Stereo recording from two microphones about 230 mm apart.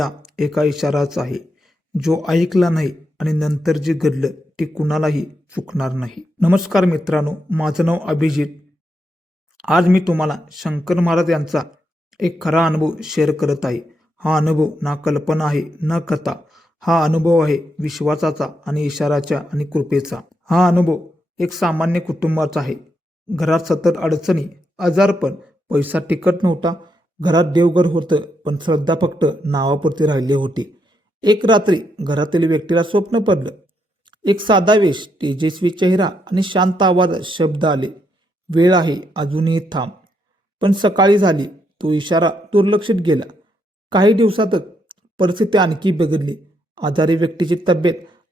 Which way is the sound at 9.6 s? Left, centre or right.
Centre.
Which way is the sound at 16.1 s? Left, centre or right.
Centre.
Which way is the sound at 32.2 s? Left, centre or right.
Centre.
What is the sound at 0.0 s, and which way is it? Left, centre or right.
Speech, centre.